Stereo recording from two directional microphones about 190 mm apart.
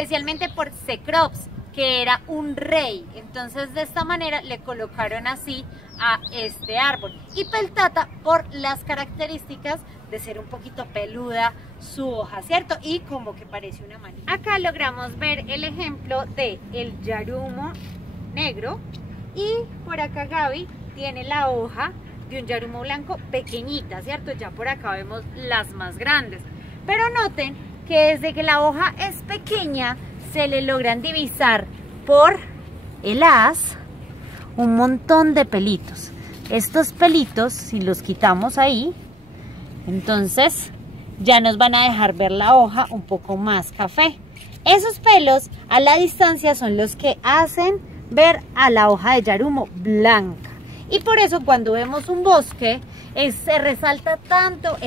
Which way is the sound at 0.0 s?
Centre (ahead or behind).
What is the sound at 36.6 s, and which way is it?
A woman's voice, 20° right (ahead or behind).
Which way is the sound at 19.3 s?
5° right (ahead or behind).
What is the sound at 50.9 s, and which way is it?
A woman's voice, 25° right (ahead or behind).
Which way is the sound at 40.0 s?
25° right (ahead or behind).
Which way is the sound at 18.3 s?
5° right (ahead or behind).